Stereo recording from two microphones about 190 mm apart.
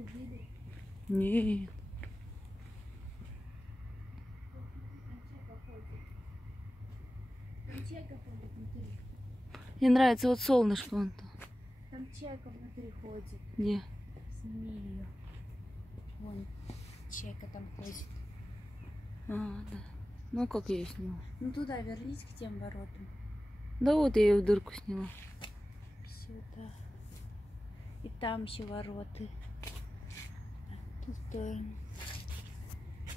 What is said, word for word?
Нет. Мне нравится вот солнышко вон там. Там чайка внутри ходит. Где? Сними ее. Вон чайка там ходит. А, да. Ну как я ее сняла? Ну туда вернись к тем воротам. Да вот я ее в дырку сняла. Сюда. И там еще вороты. В ту сторону.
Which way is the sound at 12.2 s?
25° right (ahead or behind).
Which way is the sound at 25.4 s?
25° left (ahead or behind).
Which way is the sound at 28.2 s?
25° left (ahead or behind).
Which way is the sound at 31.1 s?
40° left (ahead or behind).